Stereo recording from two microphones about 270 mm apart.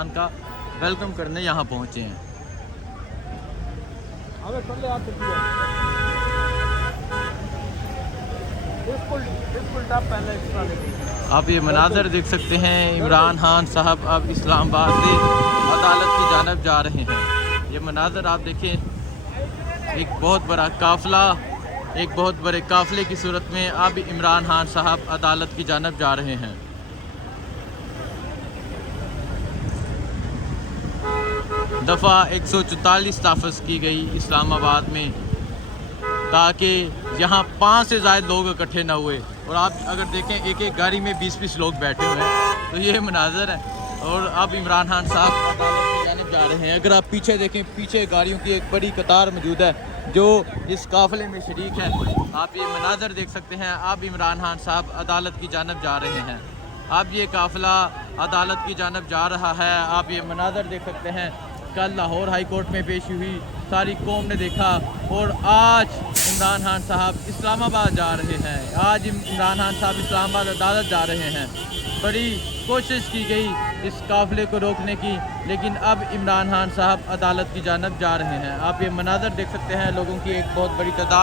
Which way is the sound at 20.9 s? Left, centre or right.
Centre.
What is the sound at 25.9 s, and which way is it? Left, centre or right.
Speech, centre.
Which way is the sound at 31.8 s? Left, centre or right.
Left.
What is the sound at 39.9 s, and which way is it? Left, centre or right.
Speech, left.